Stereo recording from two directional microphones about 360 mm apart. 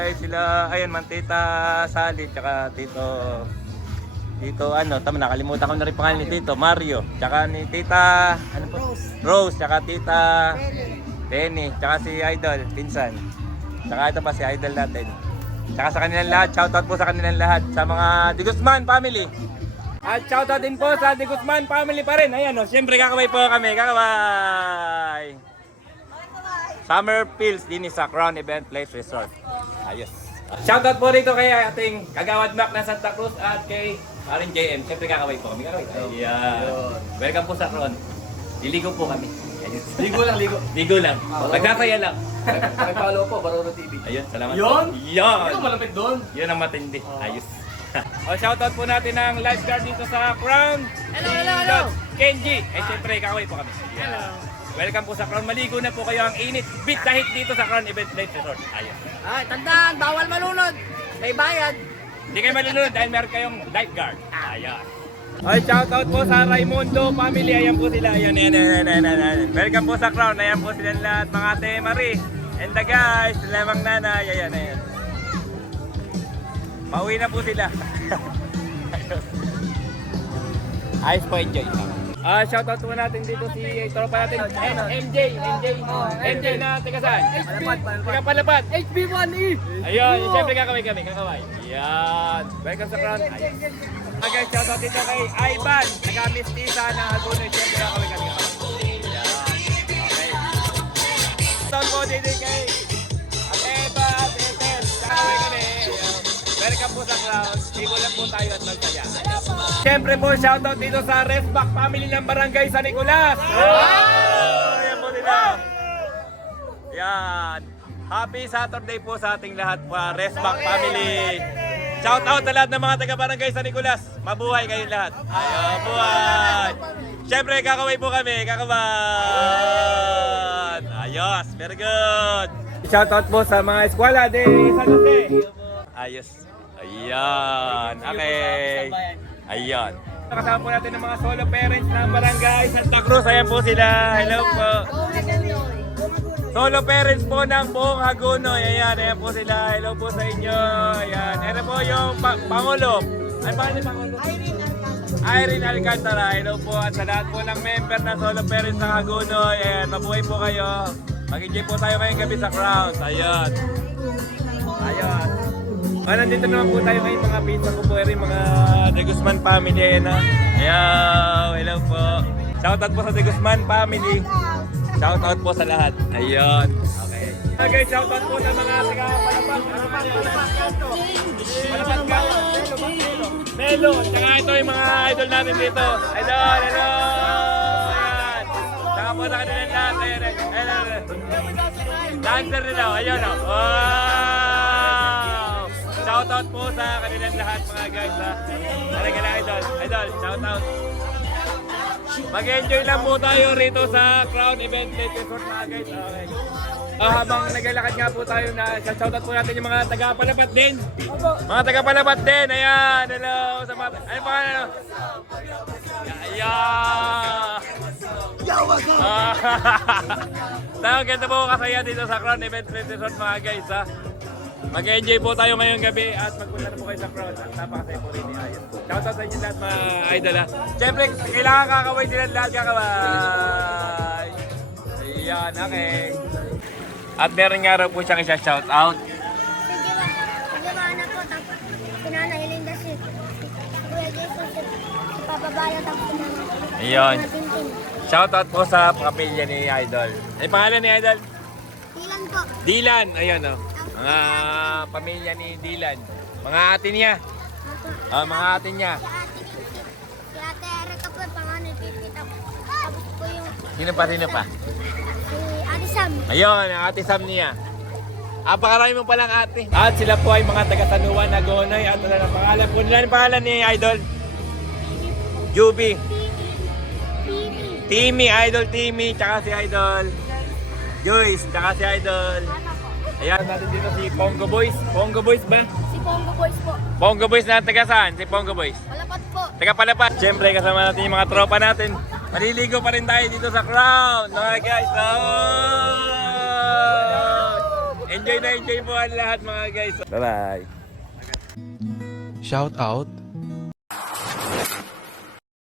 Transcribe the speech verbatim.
Ay sila, ayun man, Tita Sally, tsaka Tito, Tito ano, tama, nakalimutan ko na rin pangalan ni Tito, Mario, tsaka ni Tita, ano po? Rose, Rose tsaka Tita Penny, tsaka si Idol, Pinsan, tsaka ito pa si Idol natin. Tsaka sa kanilang lahat, shoutout po sa kanilang lahat, sa mga De Guzman family. At shoutout din po sa De Guzman family pa rin. Ayan o, siyempre kakabay po kami, kakabay! Summer Pills din sa Crown Event Place Resort. Ayos. Shoutout po rito kay ating Kagawad Mac ng Santa Cruz at kay Arin J M. Siyempre kakabay po kami. Ayan. Welcome po sa Crown. Liligo po kami. Ligo lang, ligo. Ligo lang. Magsasaya lang. Pakipalo po, Baroro T V. Ayun, salamat. Yun? Yun! Yun ang malapit doon. Yun ang matindi. Ayos. O, shoutout po natin ang lifeguard dito sa Crown. Hello, hello, hello. Kenji. Eh, siyempre kakabay po kami. Hello. Welcome po sa Crown. Maligo na po kayo ang init. Beat dahit dito sa Crown Event Place Resort. Ayun. Ay, tandaan, bawal malunod. May bayad. Hindi kayo malunod dahil meron kayong lifeguard. Ayun. Ay, shoutout po sa Raimundo family. Ayan po sila. Ayan, ayan, ayan, ayan, ayan. Welcome po sa Crown. Ayan po sila lahat. Mga Ate Marie. And the guys, lamang nanay. Ayan, ayan. Pauwi na po sila. Ayos po, enjoy. Ah, shoutout po natin dito si tropa natin M J, M J, M J na taga saan? Taga Palapad. H B one E. Ayun, siyempre kakaway kami, kakaway. Yan. Welcome sa Crown. Ayun. Ah guys, shoutout dito kay Ivan, taga Mistisa ng Agono, siyempre kakaway kami. Yan. Okay. Shoutout po dito kay Ateba, Atetel, kakaway kami. Welcome po sa Crown. Ligo lang po tayo at magsaya. Siyempre po, shoutout dito sa Resback family ng Barangay San Nicolas. Oh! Ayan po nila. Yan. Happy Saturday po sa ating lahat po, Resback family. Shoutout sa lahat ng mga taga Barangay San Nicolas. Mabuhay kayong lahat. Ayan, buhay. Siyempre, kakaway po kami. Kakawan. Ayos, very good. Shoutout po sa mga eskwela de San Jose. Ayos. Ayan. Okay. Ayan. Kasama po natin ng mga solo parents ng Barangay Santa Cruz. Ayan po sila. Hello po. Solo parents po ng buong Hagonoy. Ayan. Ayan po sila. Hello po sa inyo. Ayan. Ayan po yung pa Pangulo. Ay, paano yung Pangulo? Irene Alcantara. Hello po. At sa lahat po ng member ng solo parents ng Hagonoy. Ayan. Mabuhay po kayo. Mag-enjoy po tayo ngayong gabi sa Crown. Ayan. Ayun. Ah, nandito naman po tayo ngayon mga pizza ko po rin mga De Guzman family na. Ayaw, hello po. Shoutout po sa De Guzman family. Shoutout po sa lahat. Ayun. Okay. Okay, shoutout po sa mga siga palapag. Palapag, palapag kanto. Palapag kanto. Melo, tsaka ito yung mga idol natin dito. Idol, hello. Ayan. Saka po sa kanilang lahat. Ayan, ayan. Dancer nila. Ayun o. Wow. Shoutout po sa kanilang lahat mga guys ha. Talaga na idol. Idol, shoutout. Mag-enjoy lang po tayo rito sa Crown Event Resort mga guys. Okay. Uh, habang naglalakad nga po tayo na shoutout po natin yung mga taga-Palabat din. Mga taga-Palabat din. Ayan. Hello. Sa mga... Ano pa ano? Ayan. Tayo ganda po kasaya dito sa Crown Event Resort mga guys ha. Mag-enjoy po tayo ngayong gabi at magpunta na po kayo sa Crown at napakasaya po rin ni Ayos. Shoutout sa inyo lahat mga idol ha. Siyempre, kailangan kakaway sila lahat kakaway. Ayan, okay. At meron nga raw po siyang isa shoutout. Sige ba na po, tapos pinanahiling na si Kuya Jesus, si Papabayan tapos pinanahiling. Ayan. Shoutout po sa kapilya ni Idol. Ay, pangalan ni Idol? Dilan po. Dilan, ayun o. Mga pamilya ni Dilan. Mga ate niya. Ah, mga ate niya. Si ate, si ate Erika po, panganay pipita. Tapos po yung... Sino pa, sino pa? Si Ate Sam. Ayun, ang Ate Sam niya. Apakarami mo palang ate. At sila po ay mga taga-Sanuan na Gonoy. At wala na pangalan po. Nila ang pangalan ni Idol? Juby. Timmy, Idol Timmy. Tsaka si Idol Joyce. Tsaka si Idol. Ayan natin dito si Pongo Boys. Pongo Boys ba? Si Pongo Boys po. Pongo Boys na taga saan? Si Pongo Boys? Palapat po. Taga Palapat. Siyempre kasama natin yung mga tropa natin. Maliligo pa rin tayo dito sa Crown. Okay guys. Oh! Enjoy na enjoy po ang lahat mga guys. Bye bye. Shout out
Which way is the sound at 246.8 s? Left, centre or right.
Centre.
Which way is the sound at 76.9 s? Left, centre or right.
Centre.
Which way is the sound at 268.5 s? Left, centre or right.
Centre.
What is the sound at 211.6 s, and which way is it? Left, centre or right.
Speech, centre.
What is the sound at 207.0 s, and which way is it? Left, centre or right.
Speech, centre.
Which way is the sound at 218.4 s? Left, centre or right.
Centre.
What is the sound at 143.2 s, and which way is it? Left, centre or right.
Music, centre.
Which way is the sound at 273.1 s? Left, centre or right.
Centre.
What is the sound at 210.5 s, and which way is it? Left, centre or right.
Speech, centre.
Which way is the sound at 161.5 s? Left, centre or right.
Centre.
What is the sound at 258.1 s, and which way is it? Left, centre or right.
Speech, centre.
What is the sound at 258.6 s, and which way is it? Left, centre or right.
Speech, centre.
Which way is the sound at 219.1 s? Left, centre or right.
Centre.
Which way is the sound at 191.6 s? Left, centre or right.
Left.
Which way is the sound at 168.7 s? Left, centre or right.
Centre.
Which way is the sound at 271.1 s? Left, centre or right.
Centre.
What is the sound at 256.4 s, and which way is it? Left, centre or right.
Speech, left.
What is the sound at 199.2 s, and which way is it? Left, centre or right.
Music, centre.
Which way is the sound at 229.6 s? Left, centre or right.
Left.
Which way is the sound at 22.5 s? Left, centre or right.
Right.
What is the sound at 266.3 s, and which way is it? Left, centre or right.
Speech, centre.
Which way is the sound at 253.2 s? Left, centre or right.
Left.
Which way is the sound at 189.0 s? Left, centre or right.
Centre.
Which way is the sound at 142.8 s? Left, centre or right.
Centre.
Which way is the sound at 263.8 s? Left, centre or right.
Centre.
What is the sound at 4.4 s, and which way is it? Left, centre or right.
Speech, centre.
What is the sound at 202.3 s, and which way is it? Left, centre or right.
Speech, centre.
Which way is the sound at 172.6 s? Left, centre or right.
Centre.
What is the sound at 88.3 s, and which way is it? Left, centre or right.
Speech, centre.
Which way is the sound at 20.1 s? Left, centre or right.
Centre.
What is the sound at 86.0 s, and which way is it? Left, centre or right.
Speech, centre.